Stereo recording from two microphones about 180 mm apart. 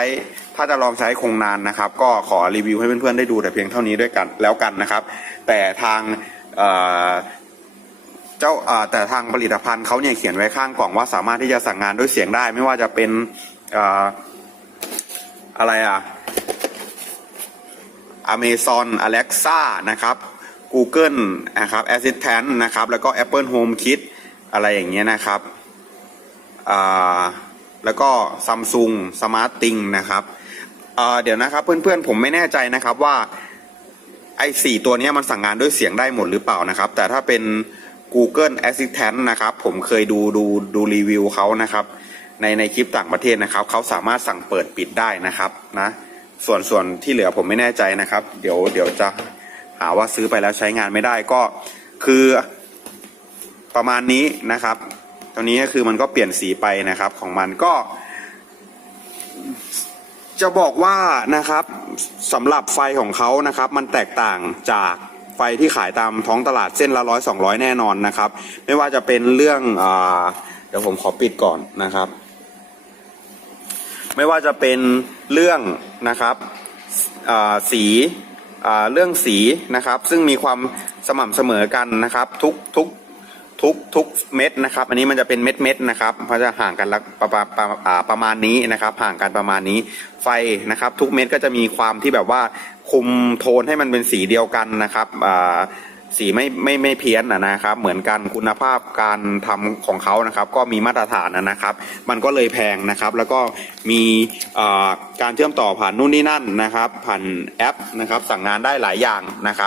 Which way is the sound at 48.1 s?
15° right (ahead or behind).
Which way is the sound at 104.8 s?
20° left (ahead or behind).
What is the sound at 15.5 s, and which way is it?
A man's voice, 10° right (ahead or behind).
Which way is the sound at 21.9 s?
Centre (ahead or behind).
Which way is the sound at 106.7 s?
20° left (ahead or behind).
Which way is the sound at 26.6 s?
Centre (ahead or behind).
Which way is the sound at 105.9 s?
Centre (ahead or behind).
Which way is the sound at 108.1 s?
10° left (ahead or behind).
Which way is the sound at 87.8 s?
5° right (ahead or behind).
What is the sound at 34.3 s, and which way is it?
A man's voice, centre (ahead or behind).